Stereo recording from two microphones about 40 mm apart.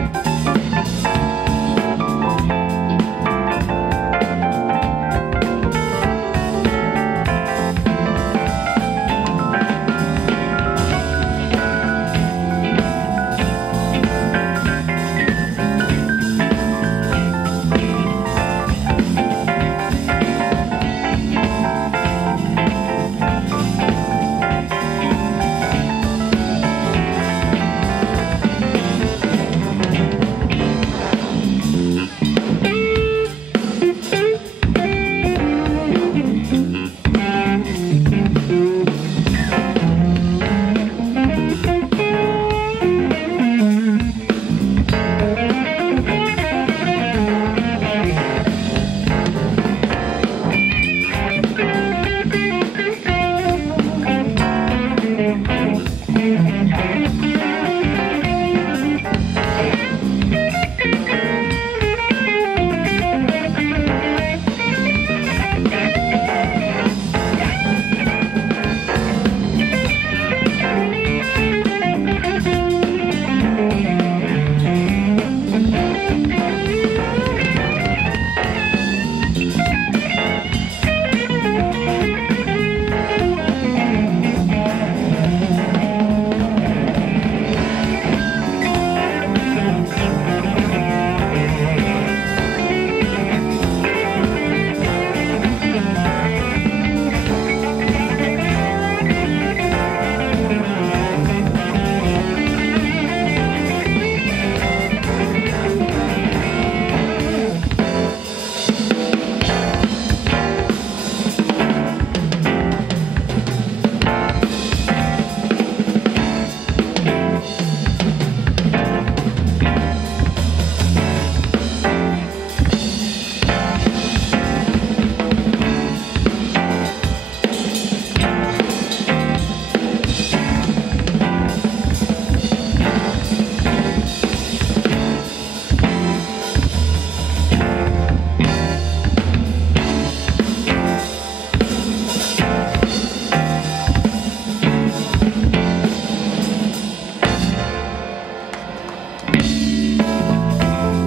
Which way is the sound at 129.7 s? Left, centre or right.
Right.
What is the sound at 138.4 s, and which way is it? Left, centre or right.
Music, right.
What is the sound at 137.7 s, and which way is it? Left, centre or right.
Music, right.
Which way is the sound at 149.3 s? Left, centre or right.
Right.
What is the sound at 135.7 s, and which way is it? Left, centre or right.
Music, right.